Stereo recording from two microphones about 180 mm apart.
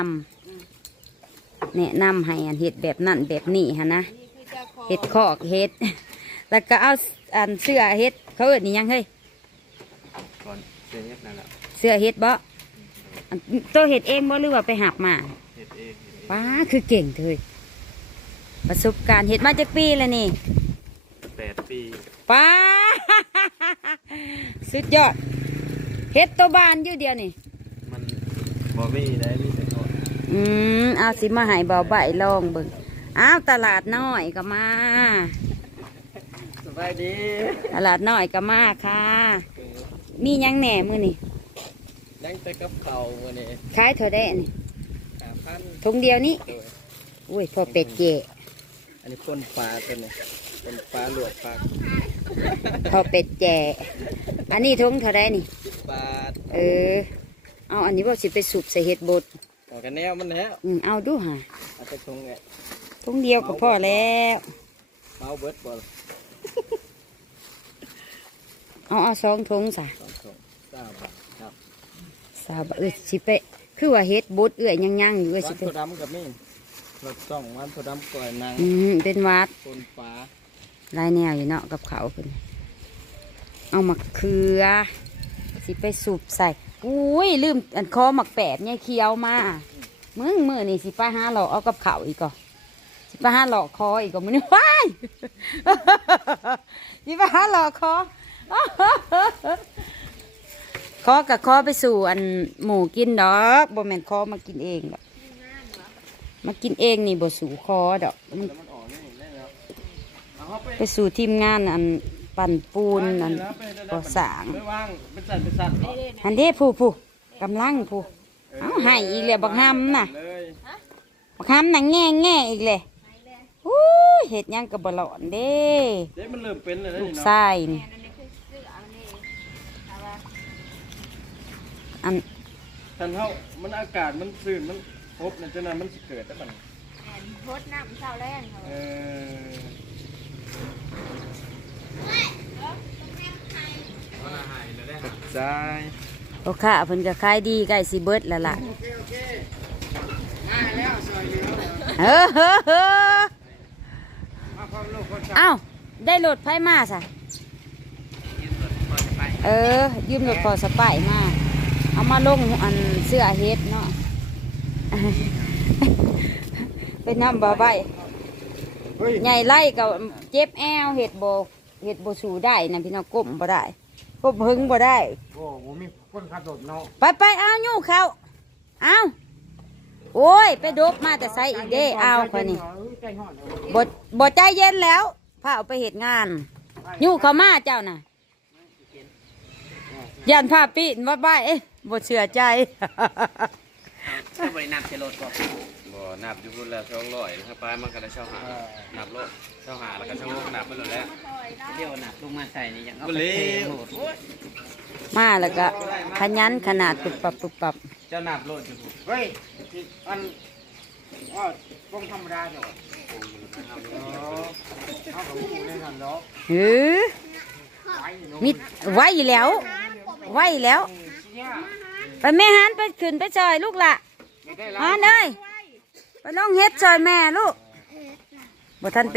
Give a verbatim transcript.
แนะนำให้เห็ดแบบนั่นแบบนี้ฮะนะเห็ดคอกเห็ดแล้วก็เอาอันเสื้อเห็ดเขาเอิ้นนี่ยังเฮ้ยเสื้อเห็ดนั่นแหละเสื้อเห็ดบ่ตัวเห็ดเองบ่หรือว่าไปหับมาเห็ดเองป้าคือเก่งเลยประสบการณ์เห็ดมาจากปีแล้วนี่แปดปีป้าสุดยอดเห็ดตัวบานอยู่เดียวนี่มันบ่มีได้มีแต่น้อยอืมเอาสิมาให้เบาใบลองเบิ่งอ้าวตลาดน้อยก็มาสบายดีตลาดน้อยก็มาค่ะมียังแหน่มือนี่ยังแต่กับเขามือนี่ขายเท่าได้นี่ถุงเดียวนี้อุ้ยพอเป็ดเจอันนี้ปนปลาตัวนี้ปนปลาหลวกปลาพอเป็ดแจอันนี้ถุงเท่าได้นี่บาทเออเอาอันนี้ว่าสิไปสูบใส่เห็ดบดเอากันแนวมันแล้วอืมเอาดูฮะเอาไปถุงไงถุงเดียวก็พอแล้วเมาเบิดบอลเอาเอาสองถุงจ้ะสองถุงสามบาทครับสามบาทเออสิไปคือว่าเห็ดบดเอื่อยยังยังอยู่เออสิไปวัดโพดำกับนี่รถส่องวัดโพดำก่อนนางอืมเป็นวัดปนปลาลายแนวอยู่เนาะกับเขาเป็นเอาหมักเขือสิไปสูบใส่อุ้ยลืมอันคอหมักแปดเนี่ยเคี้ยวมามึงมือนี่สิไปหาหลอกเอากับเขาอีกก่อนสิไปหาหลอกคออีกก่อนมึงนี่ว้ายสิไปหาหลอกคอคอกับคอไปสู่อันหมูกินดอกบ่แม่นคอมากินเองดอกมากินเองนี่บ่สู่คอดอกไปสู่ทีมงานอันปั่นปูนอันก่อสร้างอันเด้ผู้ผู้กำลังผู้เอาให้อีกเลยบักห้ำน่ะบักห้ำน่ะแง่แง่อีกเลยอู้เห็ดยังกับบะหลอนเด้ลูกไส้นี่อันทันเท่ามันอากาศมันซื่นมันพบในเจ้านั้นมันเกิดแต่ปัญหาพดน้ำเช้าแรงเออใช่โอเคเพิ่นก็ขายดีใกล้สิเบิดแล้วล่ะโอเคโอเคมาแล้วซอยเหลือเออเฮ้อเฮ้อเอ้าได้รถไฟมาซะเออยืมรถพอสไปมาเอามาลงอันเสื้อเฮ็ดเนาะไปนำบ่ใบใหญ่ไล่กับเจ็บแอวเห็ดโบเห็ดโบสูได้นะพี่น้องก้มบ่ได้ก้มหึงบ่ได้โอ้โหมีคนขับรถเนาะไปไปเอาอยู่เขาเอาโอ้ยไปดบมาแต่ใส่อีกเด้เอาคนนี้บดบดใจเย็นแล้วพาเอาไปเหตุงานอยู่เขามาเจ้าน่ะยันผ้าปีนว่าใบเอ๊ะบดเสือใจจะไปนับเชลล์ก่อนบ่นับอยู่พุ่นแล้วช่องลอยถ้าปลายมันก็ได้ช่องหานับโลดช่องหาแล้วก็ช่องโลกนับไปหมดแล้วเที่ยวนับลงมาใส่นี่อย่างเอาไปเทหมดมาแล้วก็ขยันขนาดปุบปับปุบปับเจ้านับโลดอยู่เฮ้ยอันอ๋อวงธรรมดาเนาะเอาของกูได้ทันเนาะเออมิดไว้แล้วไว้แล้วไปแม่หันไปขึ้นไปจอยลูกละหันเลยไปลงเฮ็ดจอยแม่ลูกบ่ทัน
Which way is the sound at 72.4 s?
35° left (ahead or behind).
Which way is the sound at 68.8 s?
40° left (ahead or behind).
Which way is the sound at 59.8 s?
60° left (ahead or behind).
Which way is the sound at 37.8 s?
25° left (ahead or behind).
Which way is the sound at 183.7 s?
20° left (ahead or behind).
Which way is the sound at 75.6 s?
10° left (ahead or behind).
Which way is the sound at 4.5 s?
35° left (ahead or behind).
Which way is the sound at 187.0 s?
25° left (ahead or behind).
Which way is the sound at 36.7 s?
10° left (ahead or behind).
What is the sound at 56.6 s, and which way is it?
Speech, 45° left (ahead or behind).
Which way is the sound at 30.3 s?
35° left (ahead or behind).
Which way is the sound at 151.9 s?
20° left (ahead or behind).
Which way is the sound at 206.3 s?
15° left (ahead or behind).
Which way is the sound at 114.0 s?
20° left (ahead or behind).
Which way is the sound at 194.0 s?
10° left (ahead or behind).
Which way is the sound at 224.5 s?
15° left (ahead or behind).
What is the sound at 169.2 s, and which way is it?
Speech, 20° left (ahead or behind).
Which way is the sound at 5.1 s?
35° left (ahead or behind).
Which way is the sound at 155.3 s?
20° left (ahead or behind).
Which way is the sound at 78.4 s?
40° left (ahead or behind).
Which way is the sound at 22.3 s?
35° left (ahead or behind).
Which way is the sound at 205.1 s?
20° left (ahead or behind).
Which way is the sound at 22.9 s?
40° left (ahead or behind).